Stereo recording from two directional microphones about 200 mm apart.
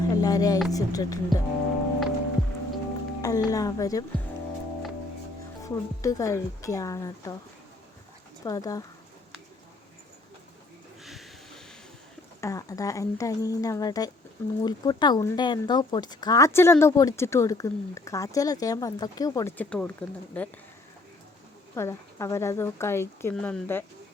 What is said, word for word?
എല്ലാവരെയും അയച്ചിട്ടിട്ടുണ്ട്. എല്ലാവരും ഫുഡ് കഴിക്കുകയാണ് കേട്ടോ. അപ്പോൾ അതാ ആ അതാ എൻ്റെ അനിയനവിടെ നൂൽപുട്ട ഉണ്ട എന്തോ പൊടിച്ച് കാച്ചിലെന്തോ പൊടിച്ചിട്ട് കൊടുക്കുന്നുണ്ട്. കാച്ചില ചെയ്യുമ്പോൾ എന്തൊക്കെയോ പൊടിച്ചിട്ട് കൊടുക്കുന്നുണ്ട്. അപ്പോൾ അതാ അവരത് കഴിക്കുന്നുണ്ട്.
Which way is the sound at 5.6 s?
15° left (ahead or behind).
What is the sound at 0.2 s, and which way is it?
Speech, 20° left (ahead or behind).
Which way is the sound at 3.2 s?
15° left (ahead or behind).